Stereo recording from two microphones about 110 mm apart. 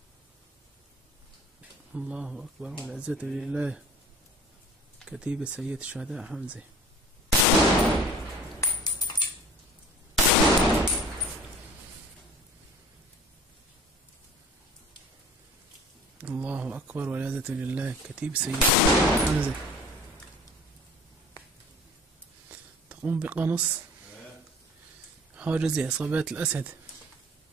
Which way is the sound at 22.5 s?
15° right (ahead or behind).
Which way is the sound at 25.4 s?
10° right (ahead or behind).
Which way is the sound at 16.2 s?
15° right (ahead or behind).